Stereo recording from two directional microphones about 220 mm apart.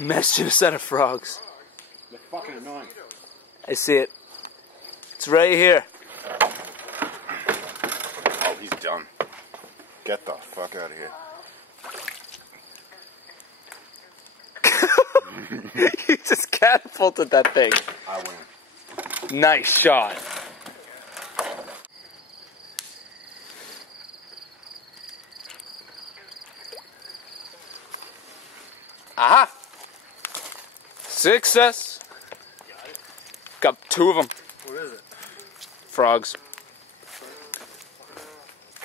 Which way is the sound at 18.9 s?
5° right (ahead or behind).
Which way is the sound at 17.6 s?
5° left (ahead or behind).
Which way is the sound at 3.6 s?
10° left (ahead or behind).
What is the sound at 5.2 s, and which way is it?
Speech, 10° left (ahead or behind).